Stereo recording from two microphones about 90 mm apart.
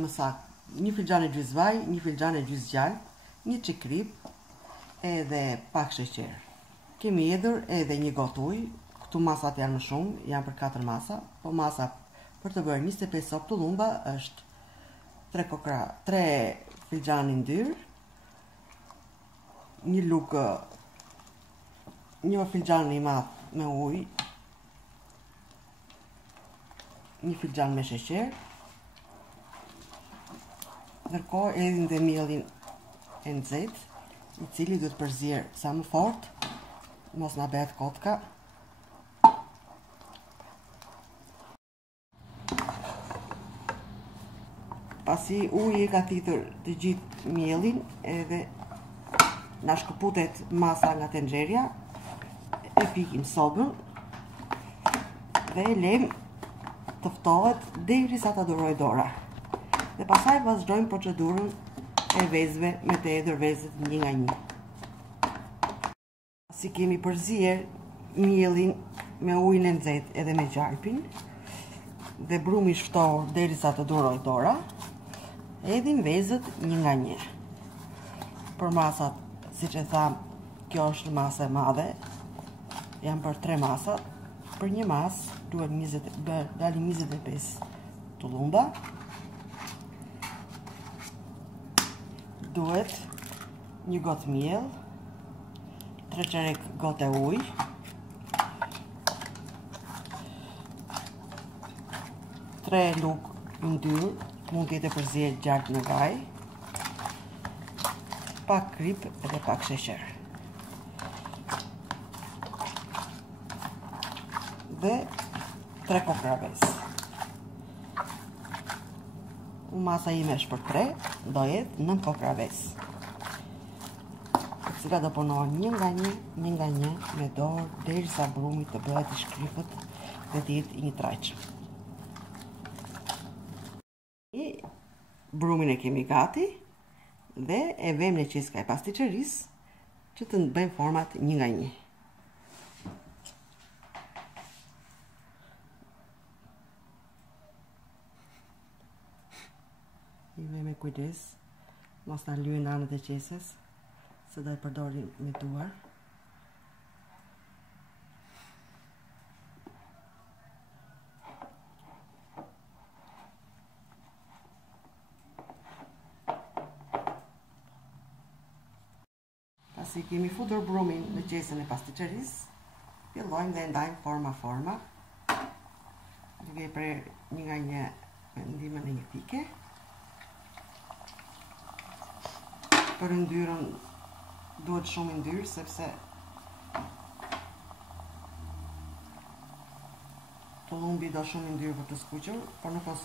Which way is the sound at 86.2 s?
10° right (ahead or behind).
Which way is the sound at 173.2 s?
20° right (ahead or behind).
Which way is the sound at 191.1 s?
15° right (ahead or behind).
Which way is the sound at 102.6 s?
10° right (ahead or behind).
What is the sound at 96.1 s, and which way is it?
Speech, 10° right (ahead or behind).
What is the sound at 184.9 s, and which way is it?
Speech, 10° right (ahead or behind).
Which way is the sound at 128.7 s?
5° right (ahead or behind).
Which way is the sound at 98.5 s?
10° right (ahead or behind).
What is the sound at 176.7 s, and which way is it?
Speech, 15° right (ahead or behind).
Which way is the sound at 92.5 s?
15° right (ahead or behind).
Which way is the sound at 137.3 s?
Centre (ahead or behind).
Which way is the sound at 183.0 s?
20° right (ahead or behind).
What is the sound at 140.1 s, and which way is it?
Speech, 15° right (ahead or behind).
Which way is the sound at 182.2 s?
Centre (ahead or behind).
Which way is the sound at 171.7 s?
20° right (ahead or behind).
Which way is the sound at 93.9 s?
15° right (ahead or behind).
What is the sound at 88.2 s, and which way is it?
Speech, 10° right (ahead or behind).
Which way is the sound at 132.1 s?
5° right (ahead or behind).